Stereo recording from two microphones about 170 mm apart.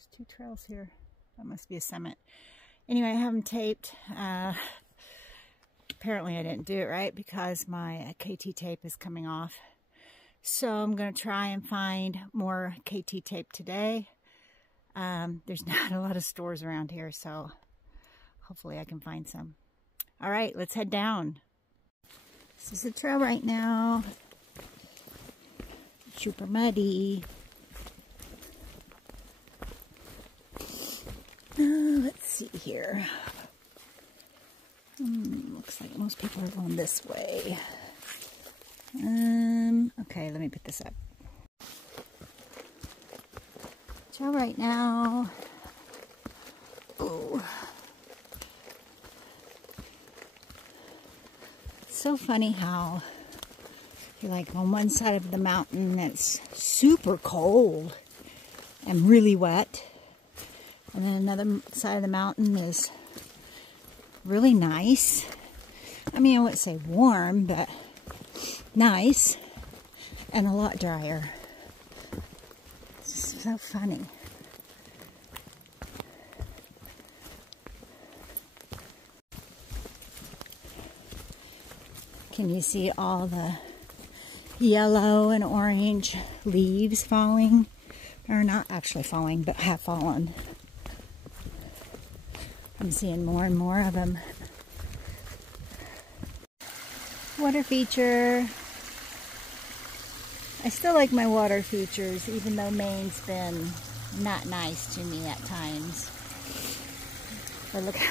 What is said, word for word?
There's two trails here. That must be a summit. Anyway, I have them taped. Uh, apparently I didn't do it right because my K T tape is coming off. So I'm going to try and find more K T tape today. Um, there's not a lot of stores around here, so hopefully I can find some. All right, let's head down. This is the trail right now. Super muddy. Uh, let's see here. Hmm, looks like most people are going this way. Um, okay, let me put this up. Trail right now. Oh. It's so funny how you're like on one side of the mountain that's super cold and really wet. And then another side of the mountain is really nice. I mean, I wouldn't say warm, but nice and a lot drier. It's so funny. Can you see all the yellow and orange leaves falling? Or not actually falling, but have fallen. I'm seeing more and more of them. Water feature. I still like my water features, even though Maine's been not nice to me at times. But look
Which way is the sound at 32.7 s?
30° left (ahead or behind).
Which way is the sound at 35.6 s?
40° left (ahead or behind).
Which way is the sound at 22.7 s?
15° left (ahead or behind).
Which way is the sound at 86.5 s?
50° left (ahead or behind).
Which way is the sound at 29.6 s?
10° left (ahead or behind).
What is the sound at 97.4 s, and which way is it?
Speech, 5° left (ahead or behind).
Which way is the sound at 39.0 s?
10° left (ahead or behind).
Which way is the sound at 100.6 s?
5° left (ahead or behind).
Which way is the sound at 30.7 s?
25° left (ahead or behind).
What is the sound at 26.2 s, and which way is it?
Speech, 30° left (ahead or behind).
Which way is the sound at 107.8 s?
20° left (ahead or behind).